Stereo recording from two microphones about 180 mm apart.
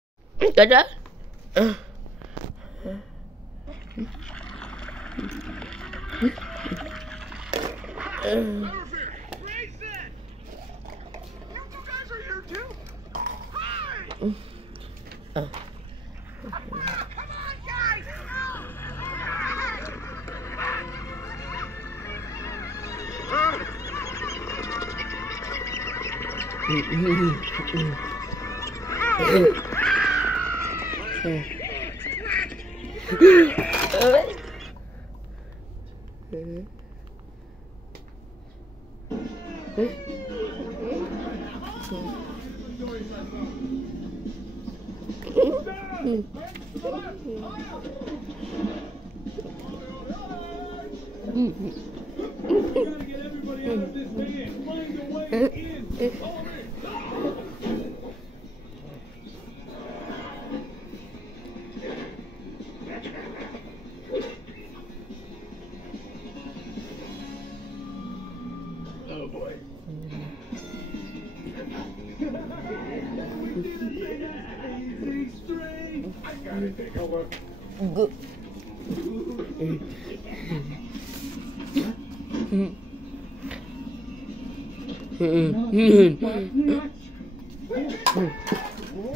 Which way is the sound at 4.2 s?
5° left (ahead or behind).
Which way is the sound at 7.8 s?
5° right (ahead or behind).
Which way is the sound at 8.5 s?
35° right (ahead or behind).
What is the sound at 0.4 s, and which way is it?
A woman's voice, 5° right (ahead or behind).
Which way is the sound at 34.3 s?
Centre (ahead or behind).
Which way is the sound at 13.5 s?
30° right (ahead or behind).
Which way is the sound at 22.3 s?
15° left (ahead or behind).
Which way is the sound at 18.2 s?
10° left (ahead or behind).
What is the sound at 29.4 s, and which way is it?
Speech, 10° left (ahead or behind).